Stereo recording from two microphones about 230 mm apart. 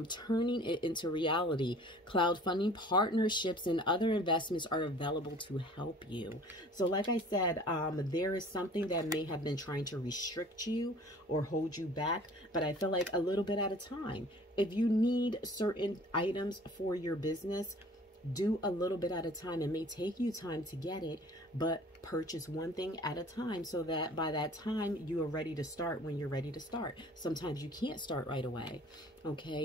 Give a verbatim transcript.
turning it into reality. Crowdfunding, partnerships, and other investments are available to help you. So like I said, um, there is something that may have been trying to restrict you or hold you back, but I feel like a little bit at a time. If you need certain items for your business, do a little bit at a time. It may take you time to get it, but purchase one thing at a time so that by that time you are ready to start when you're ready to start. Sometimes you can't start right away. Okay.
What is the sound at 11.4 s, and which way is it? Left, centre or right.
Speech, centre.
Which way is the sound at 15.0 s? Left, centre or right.
Centre.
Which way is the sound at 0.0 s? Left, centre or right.
Centre.